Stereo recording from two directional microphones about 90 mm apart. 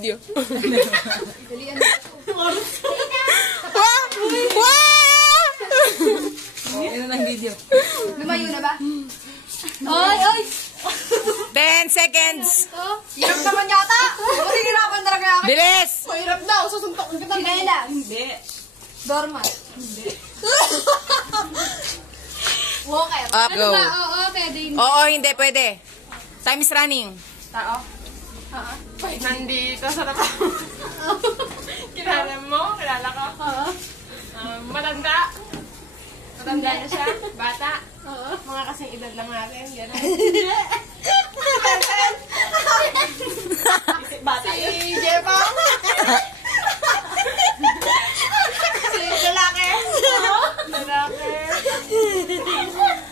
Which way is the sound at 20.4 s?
40° left (ahead or behind).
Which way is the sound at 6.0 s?
35° left (ahead or behind).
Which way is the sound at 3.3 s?
35° left (ahead or behind).